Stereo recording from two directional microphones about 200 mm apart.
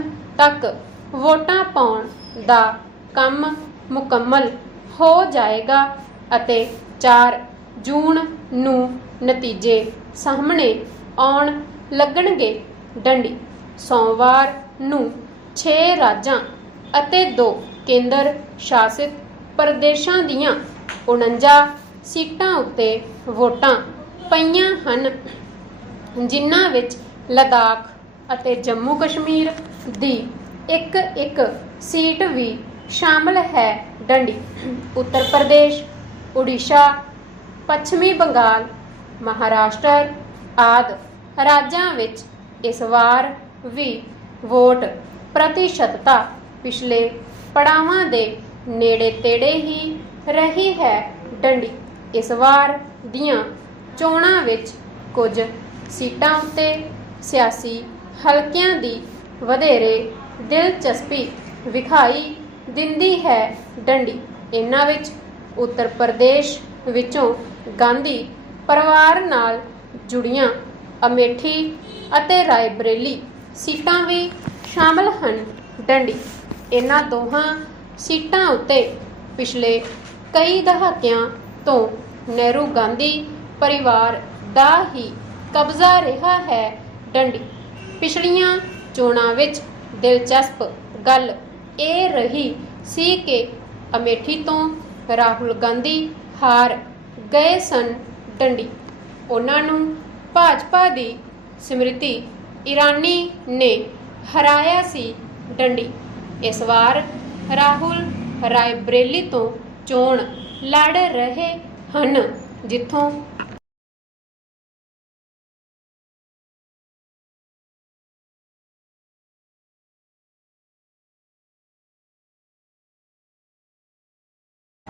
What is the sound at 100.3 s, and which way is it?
Female singing, 25° right (ahead or behind).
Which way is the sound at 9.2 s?
25° right (ahead or behind).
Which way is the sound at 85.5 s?
20° right (ahead or behind).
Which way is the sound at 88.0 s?
25° right (ahead or behind).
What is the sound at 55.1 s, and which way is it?
A woman's voice, 20° right (ahead or behind).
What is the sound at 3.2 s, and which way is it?
A woman's voice, 25° right (ahead or behind).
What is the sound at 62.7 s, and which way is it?
A woman's voice, 20° right (ahead or behind).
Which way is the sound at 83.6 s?
20° right (ahead or behind).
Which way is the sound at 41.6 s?
20° right (ahead or behind).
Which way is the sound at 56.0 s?
20° right (ahead or behind).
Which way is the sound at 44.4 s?
20° right (ahead or behind).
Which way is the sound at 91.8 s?
25° right (ahead or behind).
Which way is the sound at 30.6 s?
20° right (ahead or behind).